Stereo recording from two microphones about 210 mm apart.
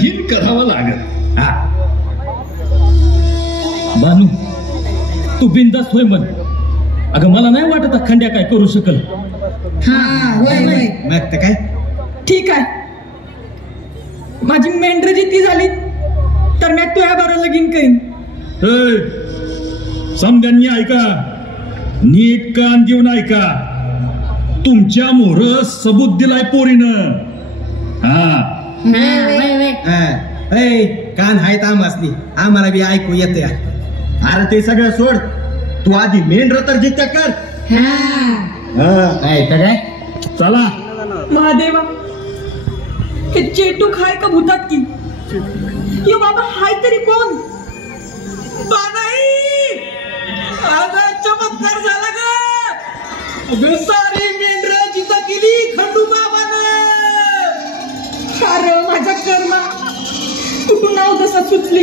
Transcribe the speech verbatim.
लगीन करावं लागत. हा बानू तू बिनधास्त होय म्हण. अगं मला नाही वाटत खंड्या काय करू शकल. हा होय होय मग काय ठीक आहे. माझी मेंढर जिती झाली तर मी तुझ्या बरोबर लगीन करीन. समद्यांनी ऐका, नीट कान देऊन ऐका. तुमच्या मोर सबूत दिलाय पोरीनं. हा कान हायत आमासनी, आम्हाला बी ऐकू येते. अरे ते सगळं सोड, तू आधी मेंढर तर जित्या कर. काय चला महादेवा, हे चेटूक हाय का भूतात की? यो बाबा हाय तरी कोण? बानाई आता चमत्कार झाला ग. सारी मेंढर जिता केली खंडू बाबाने. अरे माझ्या कर्मा कुठून नाव तसा सुचली.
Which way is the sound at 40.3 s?
65° left (ahead or behind).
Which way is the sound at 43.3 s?
80° left.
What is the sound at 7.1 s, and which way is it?
A man's voice, 55° left (ahead or behind).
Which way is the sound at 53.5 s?
75° left (ahead or behind).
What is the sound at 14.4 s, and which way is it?
A man's voice, 60° left (ahead or behind).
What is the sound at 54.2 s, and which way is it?
Music, 45° left (ahead or behind).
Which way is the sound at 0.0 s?
50° left (ahead or behind).